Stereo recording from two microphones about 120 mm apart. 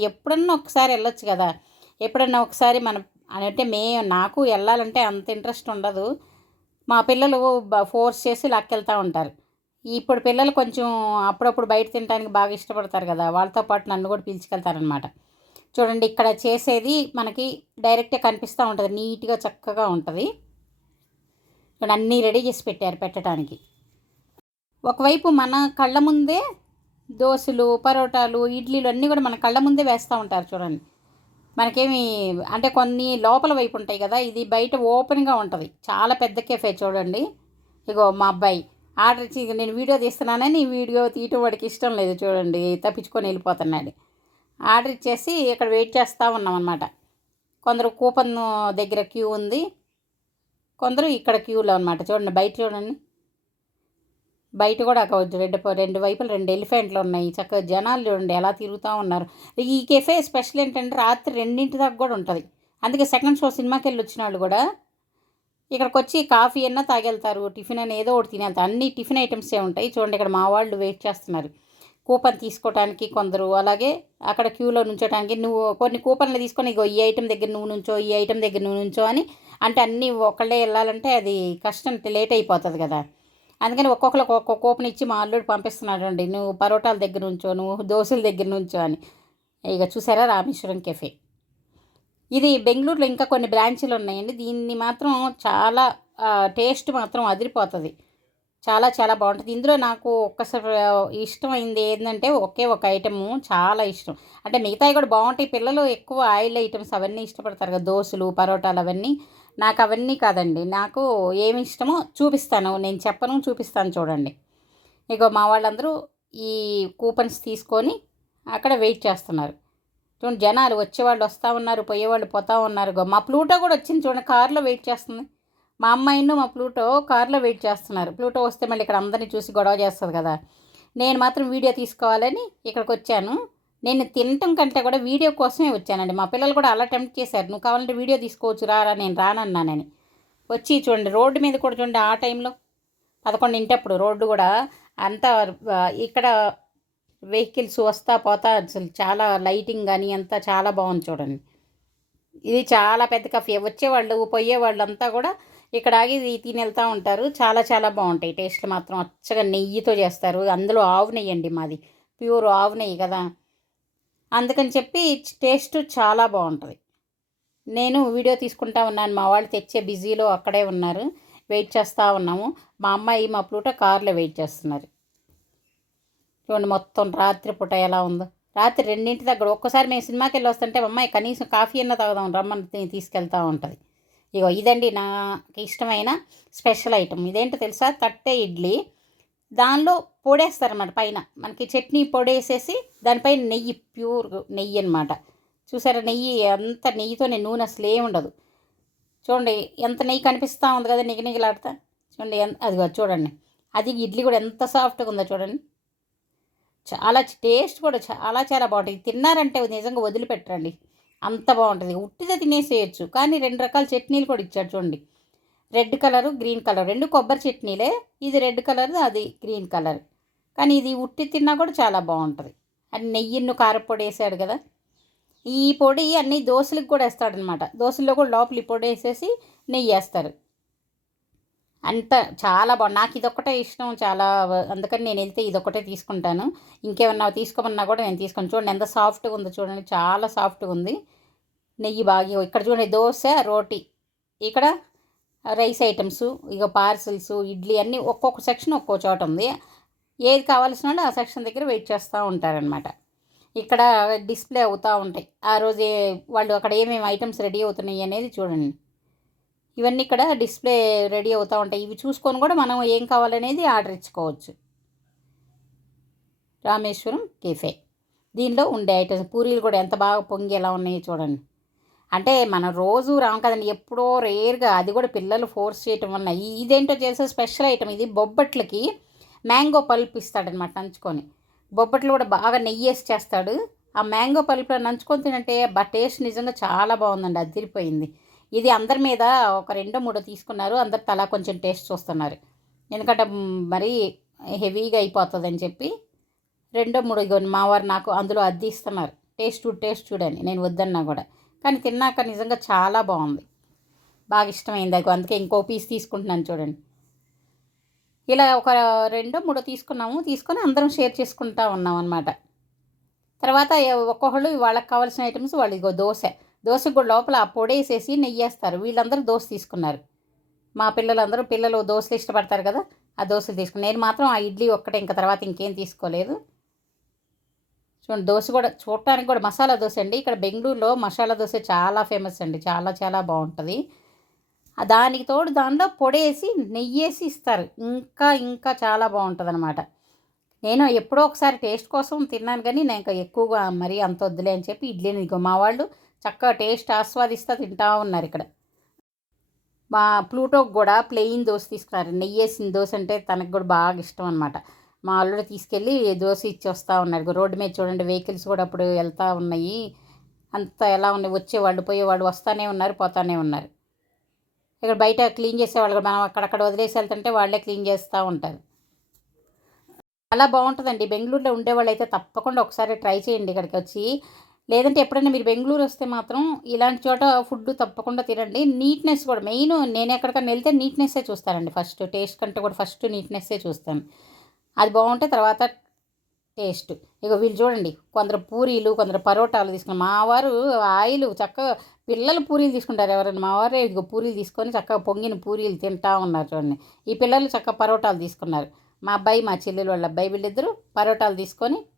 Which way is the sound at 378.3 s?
35° left (ahead or behind).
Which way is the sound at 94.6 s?
35° left (ahead or behind).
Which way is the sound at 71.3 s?
30° left (ahead or behind).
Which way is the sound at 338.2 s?
20° left (ahead or behind).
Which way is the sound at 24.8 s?
30° left (ahead or behind).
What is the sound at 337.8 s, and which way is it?
Speech, 30° left (ahead or behind).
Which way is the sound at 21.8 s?
40° left (ahead or behind).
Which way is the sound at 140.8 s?
50° left (ahead or behind).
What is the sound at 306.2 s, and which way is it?
Speech, 45° left (ahead or behind).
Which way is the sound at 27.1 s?
30° left (ahead or behind).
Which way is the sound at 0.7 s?
30° left (ahead or behind).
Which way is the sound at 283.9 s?
20° left (ahead or behind).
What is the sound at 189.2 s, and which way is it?
A woman's voice, 25° left (ahead or behind).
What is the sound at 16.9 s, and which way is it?
A woman's voice, 40° left (ahead or behind).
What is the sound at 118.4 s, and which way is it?
A woman's voice, 45° left (ahead or behind).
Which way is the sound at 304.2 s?
20° left (ahead or behind).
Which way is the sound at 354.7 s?
30° left (ahead or behind).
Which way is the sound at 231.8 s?
25° left (ahead or behind).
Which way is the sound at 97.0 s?
50° left (ahead or behind).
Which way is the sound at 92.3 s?
30° left (ahead or behind).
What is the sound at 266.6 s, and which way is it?
A woman's voice, 30° left (ahead or behind).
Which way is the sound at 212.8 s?
30° left (ahead or behind).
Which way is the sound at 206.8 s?
30° left (ahead or behind).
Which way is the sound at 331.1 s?
25° left (ahead or behind).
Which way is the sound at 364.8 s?
35° left (ahead or behind).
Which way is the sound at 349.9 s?
30° left (ahead or behind).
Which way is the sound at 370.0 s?
35° left (ahead or behind).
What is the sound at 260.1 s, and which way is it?
Speech, 30° left (ahead or behind).